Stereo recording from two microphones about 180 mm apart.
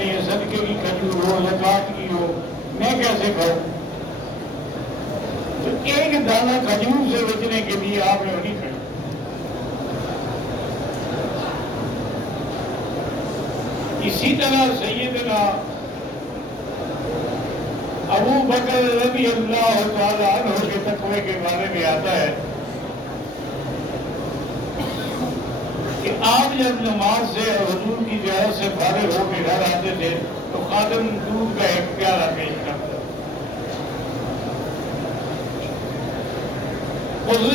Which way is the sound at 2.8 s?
50° right (ahead or behind).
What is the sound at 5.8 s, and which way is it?
A man's voice, 50° right (ahead or behind).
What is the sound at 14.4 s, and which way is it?
A man's voice, 45° right (ahead or behind).